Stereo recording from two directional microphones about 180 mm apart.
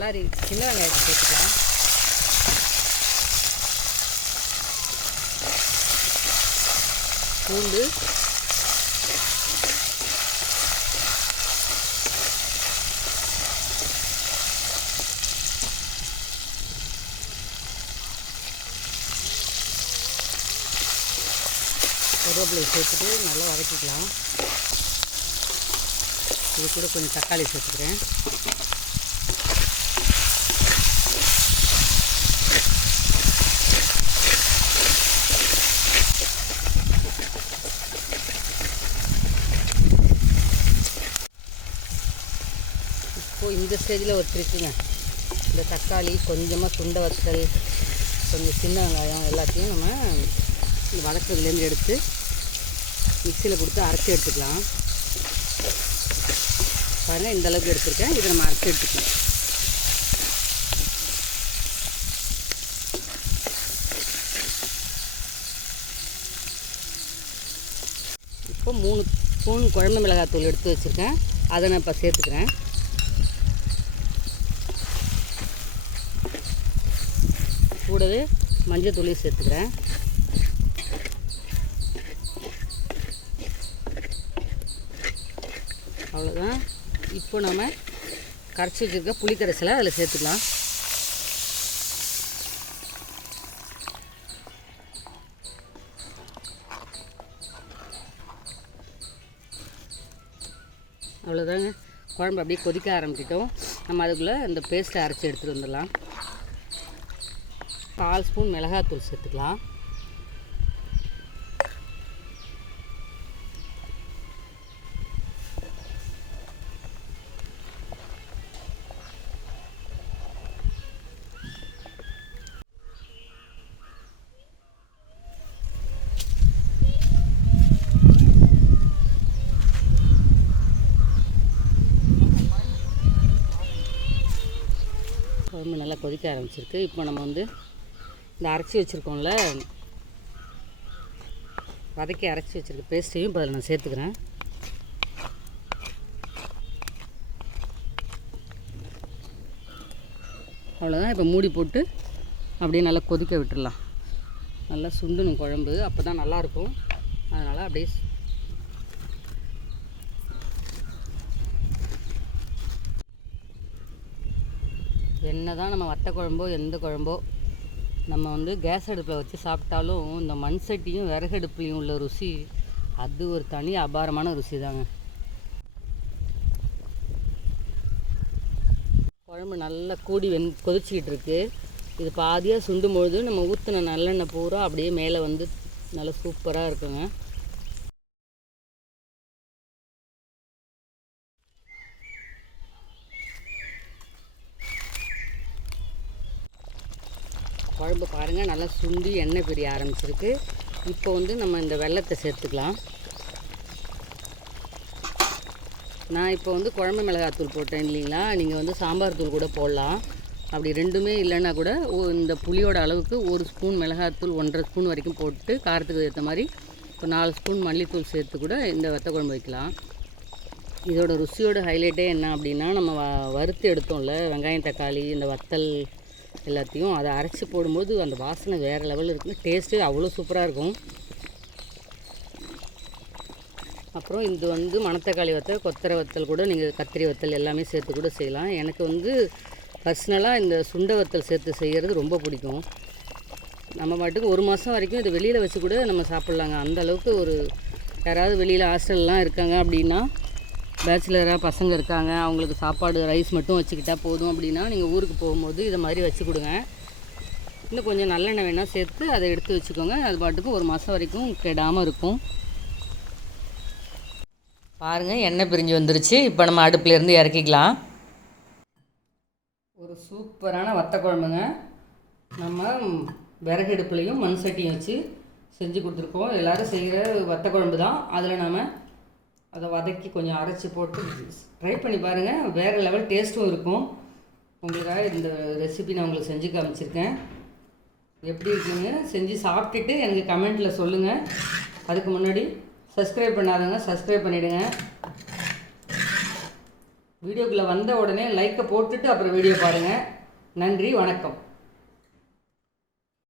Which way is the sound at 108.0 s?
50° left (ahead or behind).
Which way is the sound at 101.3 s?
70° left (ahead or behind).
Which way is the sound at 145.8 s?
15° left (ahead or behind).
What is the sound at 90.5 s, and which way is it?
Hiss, 5° left (ahead or behind).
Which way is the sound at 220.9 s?
55° right (ahead or behind).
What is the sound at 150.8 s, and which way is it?
Speech, 50° right (ahead or behind).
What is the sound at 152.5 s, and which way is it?
A man's voice, 40° right (ahead or behind).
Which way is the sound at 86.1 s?
60° left (ahead or behind).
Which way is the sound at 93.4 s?
10° left (ahead or behind).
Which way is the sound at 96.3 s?
20° left (ahead or behind).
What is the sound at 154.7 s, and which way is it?
Speech, 40° left (ahead or behind).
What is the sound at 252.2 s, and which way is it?
Speech, 5° left (ahead or behind).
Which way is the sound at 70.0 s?
50° left (ahead or behind).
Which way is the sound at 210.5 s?
50° right (ahead or behind).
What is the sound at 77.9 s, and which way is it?
Speech, 50° left (ahead or behind).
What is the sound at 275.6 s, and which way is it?
Speech, 45° right (ahead or behind).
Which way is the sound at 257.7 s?
40° left (ahead or behind).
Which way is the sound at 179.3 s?
35° right (ahead or behind).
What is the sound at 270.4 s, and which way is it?
Speech, 45° right (ahead or behind).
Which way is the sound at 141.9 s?
45° right (ahead or behind).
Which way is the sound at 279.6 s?
45° right (ahead or behind).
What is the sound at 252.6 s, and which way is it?
Speech, 25° left (ahead or behind).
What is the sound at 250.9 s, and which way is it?
Speech, 45° right (ahead or behind).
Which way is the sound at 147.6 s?
10° left (ahead or behind).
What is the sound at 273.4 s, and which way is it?
Speech, 45° right (ahead or behind).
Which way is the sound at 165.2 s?
35° left (ahead or behind).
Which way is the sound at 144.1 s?
20° left (ahead or behind).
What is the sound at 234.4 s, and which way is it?
Speech, 40° right (ahead or behind).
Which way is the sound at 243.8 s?
45° right (ahead or behind).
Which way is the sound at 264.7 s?
5° left (ahead or behind).